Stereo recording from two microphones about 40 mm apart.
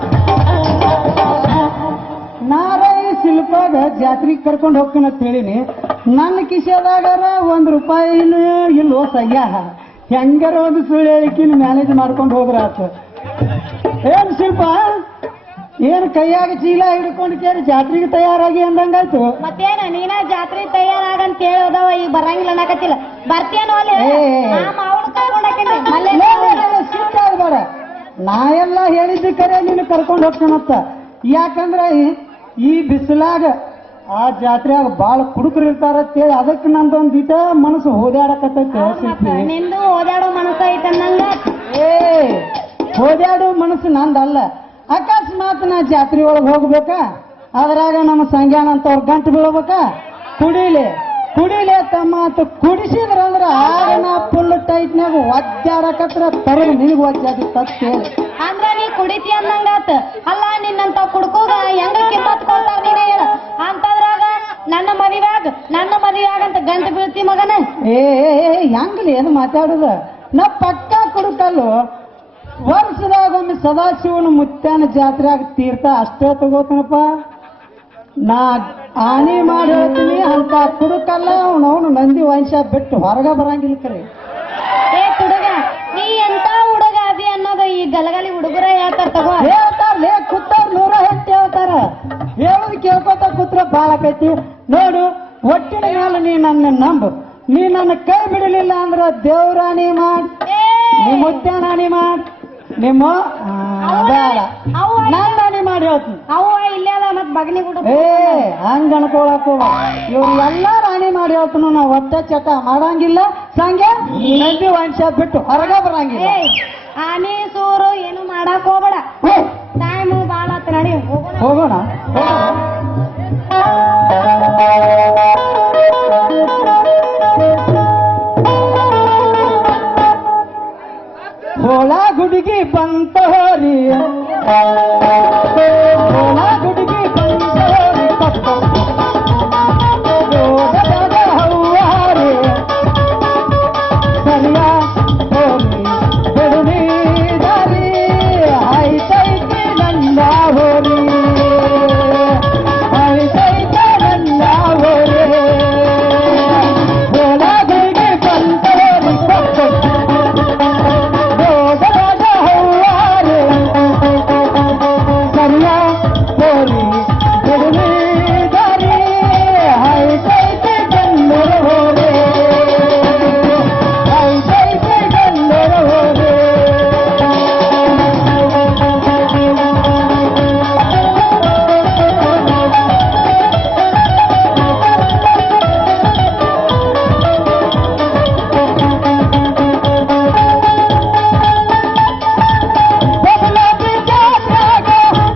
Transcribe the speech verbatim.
ನಾರೇ ಶಿಲ್ಪಾಗ ಜಾತ್ರೆಗೆ ಕರ್ಕೊಂಡು ಹೋಗ್ತೀನಿ ಅಂತ ಹೇಳಿನಿ. ನನ್ನ ಕಿಶೆದಾಗಾರ ಒಂದ್ ರೂಪಾಯಿನೂ ಇಲ್ಲಿ ಸಯ್ಯ ಹೆಂಗಾರ ಒಂದು ಸುಳ್ಳು ಹೇಳಿಕಿನ ಮ್ಯಾನೇಜ್ ಮಾಡ್ಕೊಂಡು ಹೋದ್ರ ಆತು. ಏನ್ ಶಿಲ್ಪ ಏನ್ ಕೈಯಾಗ ಚೀಲ ಹಿಡ್ಕೊಂಡು ಕೇಳಿ ಜಾತ್ರೆಗೆ ತಯಾರಾಗಿ ಅಂದಂಗಾಯ್ತು. ಮತ್ತೇನ ನೀನ ಜಾತ್ರೆ ತಯಾರಾಗಂತ ಹೇಳೋದವ ಈಗ ಬರಂಗಿಲ್ಲ ಅನ್ನಕತ್ತಿಲ್ಲ. ಬರ್ತೇನೋ ಸಿಟ್ಟ ಆಗ್ಬೇಡ. ನಾ ಎಲ್ಲ ಹೇಳಿದ್ದ ಕರೆ ನೀನು ಕರ್ಕೊಂಡು ಹೋಗ್ತಾನತ್ತ. ಯಾಕಂದ್ರ ಈ ಬಿಸಿಲಾಗ ಆ ಜಾತ್ರೆಯಾಗ ಬಾಳ ಕುಡುಕರು ಇರ್ತಾರತ್ತೇಳಿ ಅದಕ್ಕೆ ನಂದೊಂದ್ ಇಟ ಮನಸ್ಸು ಓದಾಡಕತ್ತೈತೆ. ನಿಂದು ಓದಾಡೋ ಮನಸ್ಸು ಐತನ್ನಂಗ. ಏ ಓದಾಡೋ ಮನಸ್ಸು ನಂದಲ್ಲ. ಅಕಸ್ಮಾತ್ ನಾ ಜಾತ್ರೆ ಒಳಗೆ ಹೋಗ್ಬೇಕಾ ಅದ್ರಾಗ ನಮ್ಮ ಸಂಜ್ಞಾನ ಅಂತ ಅವ್ರ ಗಂಟು ಬೀಳ್ಬೇಕಾ ಕುಡಿಲಿ ಕುಡಿಲಿ ತಮ್ಮ ಕುಡಿಸಿದ್ರಂದ್ರ ಆಗ ನಾ ಫುಲ್ ಟೈಟ್ನಾಗ ಒದ್ದಾಡಕತ್ರ ತರಗ ನಿನಗ್ ಒದ್ದಾಡಿ ತತ್ತೇಳಿ ಅಂದ್ರ ನೀ ಕುಡಿತಿ ಅಂದಂಗಾತ. ಅಲ್ಲ ನಿನ್ನಂತ ಕುಡ್ಕೋಗ ಹೆಂಗ ಕಿಮ್ಮತ್ಕೊಳ್ತಾರ ನೀನೇ ಹೇಳ. ಅಂತದ್ರಾಗ ನನ್ನ ಮದುವೆಯಾಗ ನನ್ನ ಮದುವೆಯಾಗಂತ ಗಂಟು ಬೀಳ್ತಿ ಮಗನ. ಏ ಹೆಂಗ್ಲಿ ಏನು ಮಾತಾಡುದ ನಾ ಪಕ್ಕ ಕುಡುಕಲ್ಲು. ವರ್ಷದಾಗೊಮ್ಮೆ ಸದಾಶಿವನ ಮುತ್ಯಾನ ಜಾತ್ರೆಯಾಗ ತೀರ್ಥ ಅಷ್ಟೇ ತಗೋತನಪ್ಪ. ನಾ ಆಣಿ ಮಾಡಿ ಹೇಳ್ತೀನಿ ಅಂತ ಕುಡುಕಲ್ಲ ಅವನವನು ನಂದಿ ವಂಶ ಬಿಟ್ಟು ಹೊರಗ ಬರಂಗಿಲ್ಲ ಕರೆ. ಏ ಹುಡುಗ ನೀ ಎಂತ ಹುಡುಗ ಅದಿ ಅನ್ನೋದು ಈ ಗಲಗಲಿ ಹುಡುಗರ ಹೇಳ್ತಾರ ತಗೋ. ಹೇಳ್ತಾರ ಕೂತಾರ ನೂರ ಹೆಂಟು ಹೇಳ್ತಾರ. ಹೇಳೋದು ಕೇಳ್ಕೊತ ಕೂತ್ರ ಬಾಳ ಆಕೈತಿ. ನೋಡು ಒಟ್ಟಿನ ಮೇಲೆ ನೀ ನನ್ನ ನಂಬು. ನೀ ನನ್ನ ಕೈ ಬಿಡಲಿಲ್ಲ ಅಂದ್ರ ದೇವ್ರಾಣಿ ಮಾಡ್ ನೀ ಮುತ್ಯಾನಾಣಿ ಮಾಡ್ ನಿಮ್ಮ ನಾನಿ ಮಾಡಿ ಹೇಳ್ತೀನಿ. ಅವ ಇಲ್ಲೇ ಅದ ಮತ್ ಬಗನಿ ಕೂಡ ಏ ಹಂಗ ಅನ್ಕೊಳಕ್ ಇವ್ರು ಎಲ್ಲಾ ರಾಣಿ ಮಾಡಿ ಹೇಳ್ತನು. ನಾವ್ ಒಟ್ಟ ಚಟ ಮಾಡಂಗಿಲ್ಲ. ಸಂಗೆ ನಂದಿ ವಂಶ ಬಿಟ್ಟು ಹೊರಗ ಬರಂಗಿಲ್ಲ. ಆನಿ ಸೂರು ಏನು ಮಾಡಕ್ ಹೋಗ್ಬೇಡ. ಟೈಮ್ ಬಾಳ ಆತ ನಡಿ ಹೋಗೋಣ. ಹೋಳ ಗುಡುಗಿ ಬಂತ ಹೋರಿ ಹೋಳ ಗುಡುಗಿ ಬಂತ ಹೋರಿ ದೋಡದ ಹೌವಾರಿ ಸರಿಯ ಹೋರಿ ಬಿಡುನಿ ದಾರಿ ಆಯ್ತೈತಿ ನನ್ನ ಹೋರಿ ಆಯ್ತೈತ ನನ್ನ ಹೋರಿ ಹೋಳ ಗುಡುಗಿ ಬಂತ ಹೋರಿ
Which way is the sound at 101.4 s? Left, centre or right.
Centre.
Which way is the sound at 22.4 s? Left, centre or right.
Left.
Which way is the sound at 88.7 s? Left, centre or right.
Centre.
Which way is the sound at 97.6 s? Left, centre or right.
Centre.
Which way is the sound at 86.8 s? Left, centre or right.
Centre.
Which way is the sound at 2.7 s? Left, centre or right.
Centre.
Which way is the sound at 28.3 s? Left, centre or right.
Left.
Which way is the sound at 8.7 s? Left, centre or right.
Centre.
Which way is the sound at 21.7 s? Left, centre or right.
Centre.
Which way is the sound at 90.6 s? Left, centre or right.
Centre.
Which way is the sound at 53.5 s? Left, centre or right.
Centre.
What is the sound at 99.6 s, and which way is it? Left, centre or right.
Child singing, centre.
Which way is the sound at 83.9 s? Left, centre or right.
Centre.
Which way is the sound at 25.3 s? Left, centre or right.
Centre.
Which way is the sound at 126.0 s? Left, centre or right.
Centre.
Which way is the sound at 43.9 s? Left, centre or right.
Centre.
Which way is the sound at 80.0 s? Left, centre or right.
Centre.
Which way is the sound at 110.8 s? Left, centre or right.
Centre.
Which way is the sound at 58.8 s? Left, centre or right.
Centre.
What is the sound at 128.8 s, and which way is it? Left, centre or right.
Music, centre.